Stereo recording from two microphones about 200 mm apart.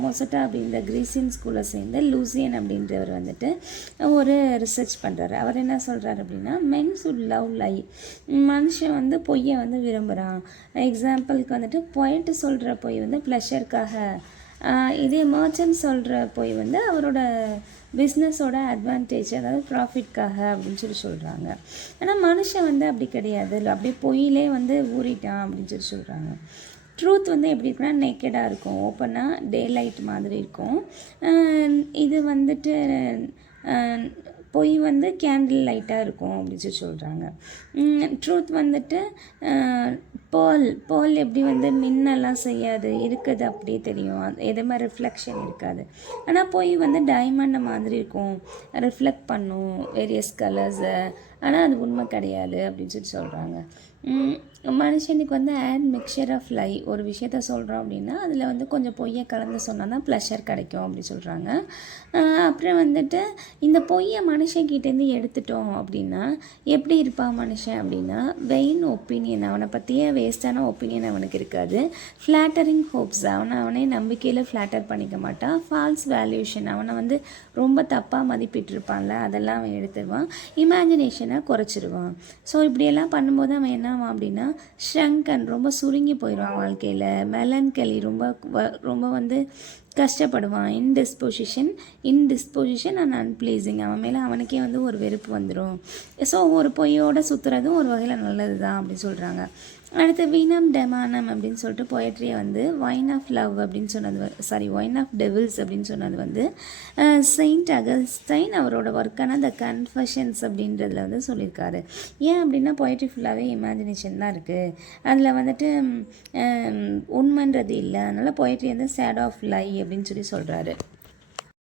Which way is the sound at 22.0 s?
55° right (ahead or behind).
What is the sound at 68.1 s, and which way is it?
Speech, 55° right (ahead or behind).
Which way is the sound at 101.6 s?
55° right (ahead or behind).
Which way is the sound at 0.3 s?
55° right (ahead or behind).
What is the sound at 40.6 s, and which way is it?
A woman's voice, 55° right (ahead or behind).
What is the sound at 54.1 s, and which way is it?
A woman's voice, 35° right (ahead or behind).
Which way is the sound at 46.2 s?
60° right (ahead or behind).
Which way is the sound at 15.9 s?
60° right (ahead or behind).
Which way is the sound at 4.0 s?
60° right (ahead or behind).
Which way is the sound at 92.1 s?
55° right (ahead or behind).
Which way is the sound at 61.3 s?
45° right (ahead or behind).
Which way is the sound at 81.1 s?
55° right (ahead or behind).